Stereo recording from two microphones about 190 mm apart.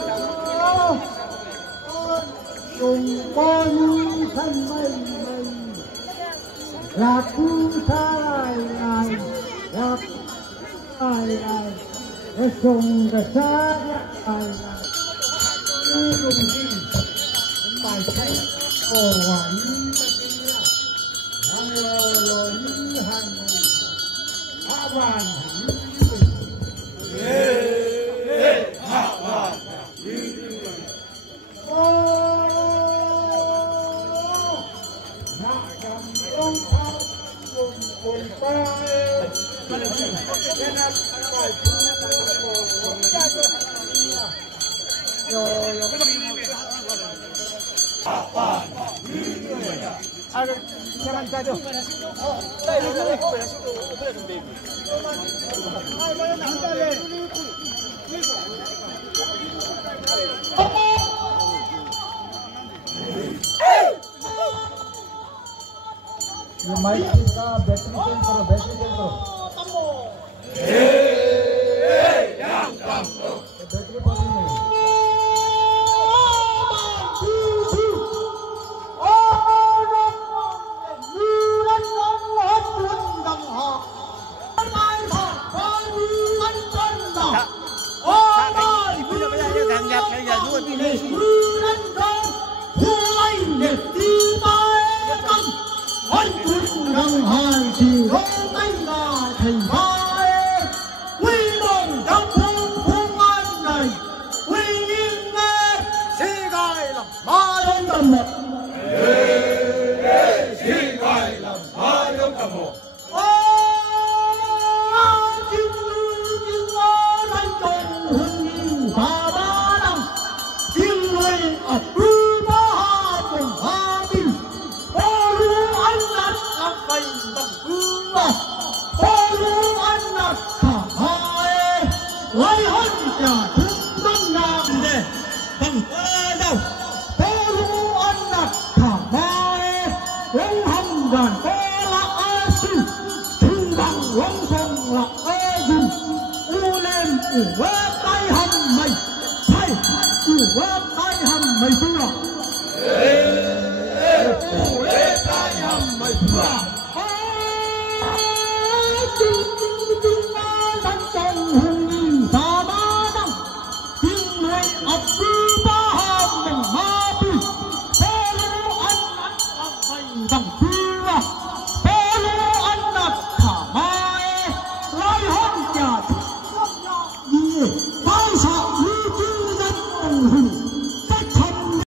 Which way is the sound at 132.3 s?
30° right (ahead or behind).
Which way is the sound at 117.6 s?
25° right (ahead or behind).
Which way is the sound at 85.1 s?
25° right (ahead or behind).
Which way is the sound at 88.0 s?
Centre (ahead or behind).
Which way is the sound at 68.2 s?
25° right (ahead or behind).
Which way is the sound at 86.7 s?
25° right (ahead or behind).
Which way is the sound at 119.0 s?
25° right (ahead or behind).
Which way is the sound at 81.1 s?
Centre (ahead or behind).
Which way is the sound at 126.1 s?
Centre (ahead or behind).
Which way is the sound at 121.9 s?
20° right (ahead or behind).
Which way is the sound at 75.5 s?
30° right (ahead or behind).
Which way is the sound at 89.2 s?
55° right (ahead or behind).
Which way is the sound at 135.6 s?
25° left (ahead or behind).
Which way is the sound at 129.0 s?
20° right (ahead or behind).